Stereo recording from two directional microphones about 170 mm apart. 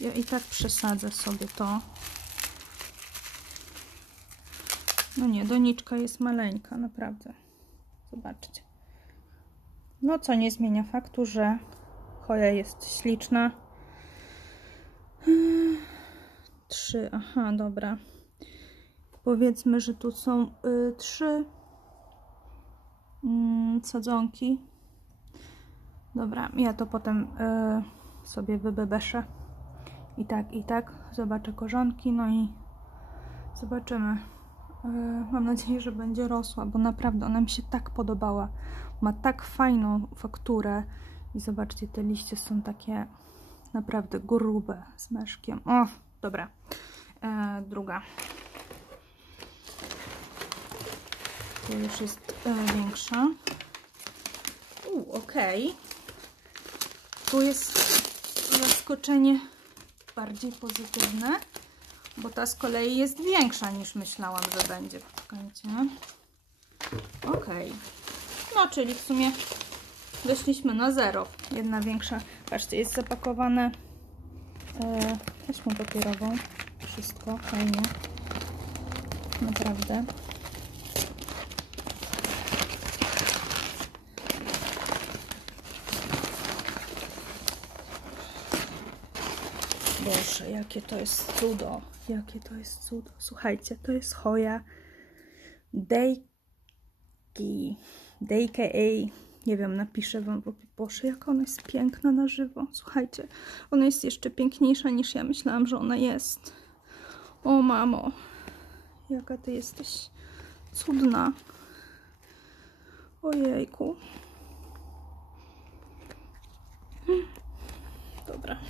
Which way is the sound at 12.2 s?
10° right (ahead or behind).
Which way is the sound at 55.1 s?
25° right (ahead or behind).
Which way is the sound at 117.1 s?
35° right (ahead or behind).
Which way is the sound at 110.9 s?
20° right (ahead or behind).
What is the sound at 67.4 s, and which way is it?
Speech, 30° right (ahead or behind).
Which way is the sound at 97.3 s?
10° right (ahead or behind).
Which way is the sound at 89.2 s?
30° right (ahead or behind).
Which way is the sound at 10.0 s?
15° right (ahead or behind).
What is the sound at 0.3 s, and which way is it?
Speech, 25° right (ahead or behind).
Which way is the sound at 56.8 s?
20° right (ahead or behind).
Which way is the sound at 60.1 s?
25° right (ahead or behind).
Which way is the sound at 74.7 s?
15° right (ahead or behind).